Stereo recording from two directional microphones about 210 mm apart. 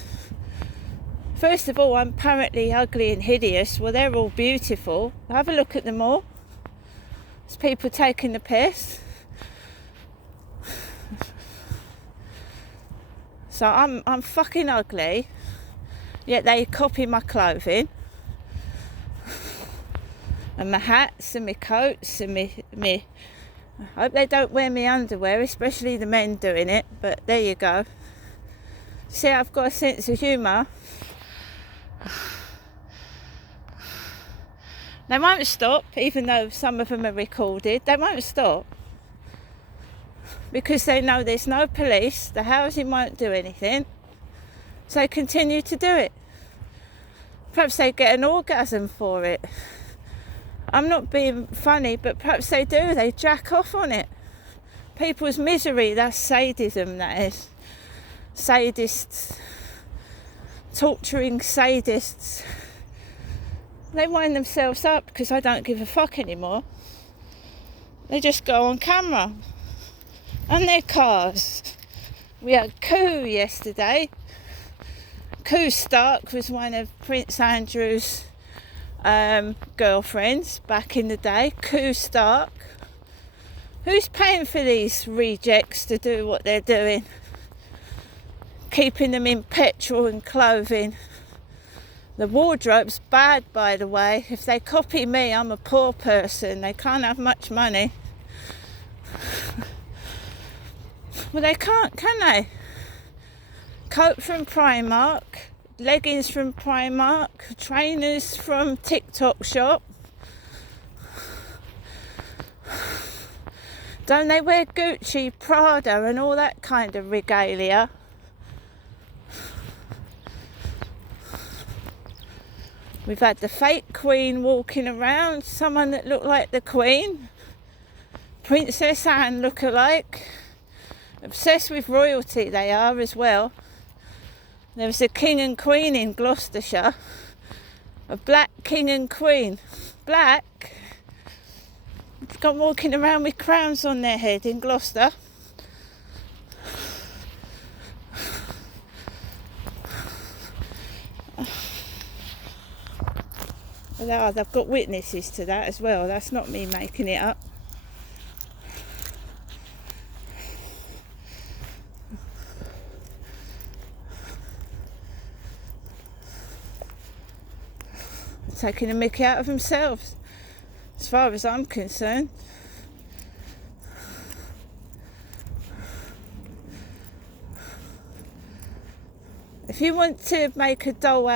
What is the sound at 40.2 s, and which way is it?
Speech, 50° left (ahead or behind).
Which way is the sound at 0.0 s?
55° left (ahead or behind).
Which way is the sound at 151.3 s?
30° left (ahead or behind).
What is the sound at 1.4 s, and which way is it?
Speech, 50° left (ahead or behind).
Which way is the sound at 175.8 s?
50° left (ahead or behind).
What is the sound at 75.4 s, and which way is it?
A woman's voice, 45° left (ahead or behind).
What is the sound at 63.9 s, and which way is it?
Speech, 50° left (ahead or behind).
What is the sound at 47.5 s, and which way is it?
Speech, 55° left (ahead or behind).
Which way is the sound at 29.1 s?
50° left (ahead or behind).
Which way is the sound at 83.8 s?
50° left (ahead or behind).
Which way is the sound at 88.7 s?
50° left (ahead or behind).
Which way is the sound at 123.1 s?
50° left (ahead or behind).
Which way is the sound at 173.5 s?
50° left (ahead or behind).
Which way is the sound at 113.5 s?
55° left (ahead or behind).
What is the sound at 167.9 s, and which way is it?
Speech, 45° left (ahead or behind).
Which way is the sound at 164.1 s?
50° left (ahead or behind).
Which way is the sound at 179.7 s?
55° left (ahead or behind).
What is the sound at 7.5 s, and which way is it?
Speech, 50° left (ahead or behind).